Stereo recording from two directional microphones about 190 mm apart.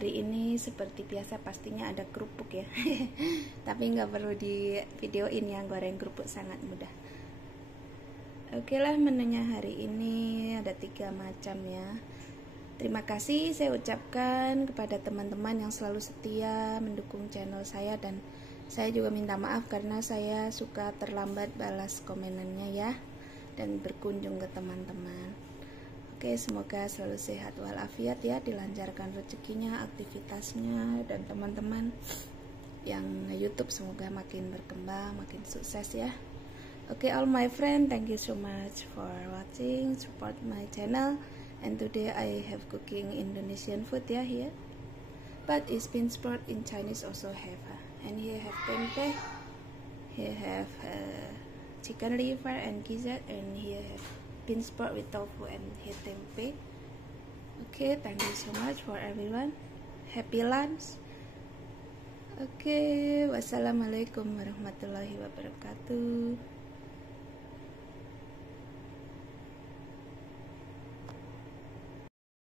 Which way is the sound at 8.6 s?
5° right (ahead or behind).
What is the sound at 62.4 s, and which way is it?
A woman's voice, 15° right (ahead or behind).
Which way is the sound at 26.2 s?
20° right (ahead or behind).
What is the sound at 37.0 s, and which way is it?
A woman's voice, 15° right (ahead or behind).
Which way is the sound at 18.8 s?
20° right (ahead or behind).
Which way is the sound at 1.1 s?
5° right (ahead or behind).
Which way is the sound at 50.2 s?
15° right (ahead or behind).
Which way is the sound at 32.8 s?
20° right (ahead or behind).